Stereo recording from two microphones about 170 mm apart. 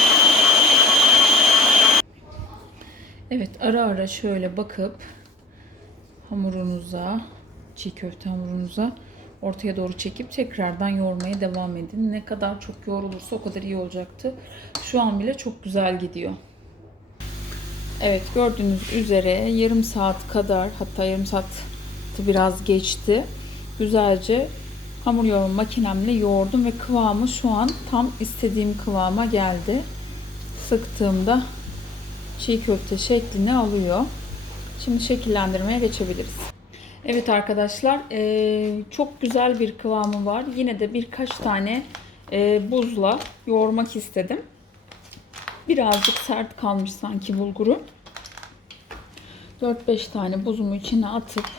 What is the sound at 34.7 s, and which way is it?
A woman's voice, 30° left (ahead or behind).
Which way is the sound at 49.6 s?
35° left (ahead or behind).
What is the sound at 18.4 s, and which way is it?
Speech, 35° left (ahead or behind).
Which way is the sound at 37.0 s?
45° left (ahead or behind).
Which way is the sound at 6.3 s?
45° right (ahead or behind).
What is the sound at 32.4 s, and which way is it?
Speech, 30° left (ahead or behind).